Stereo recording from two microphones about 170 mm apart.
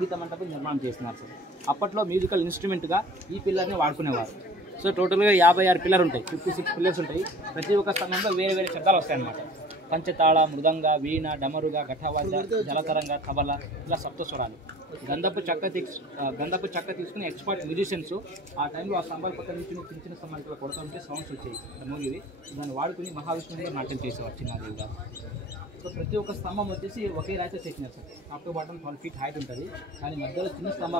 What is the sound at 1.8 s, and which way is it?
A man's voice, 15° right (ahead or behind).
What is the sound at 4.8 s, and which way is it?
A man's voice, 10° right (ahead or behind).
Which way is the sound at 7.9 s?
40° right (ahead or behind).